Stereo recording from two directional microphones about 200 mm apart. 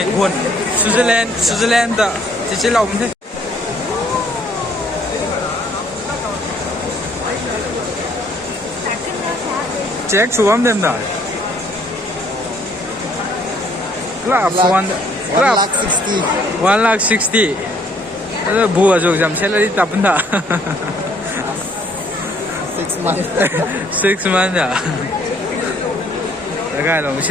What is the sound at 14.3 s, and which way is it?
A man's voice, 10° right (ahead or behind).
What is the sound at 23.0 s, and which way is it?
A man's voice, 10° right (ahead or behind).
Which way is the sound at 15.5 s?
20° right (ahead or behind).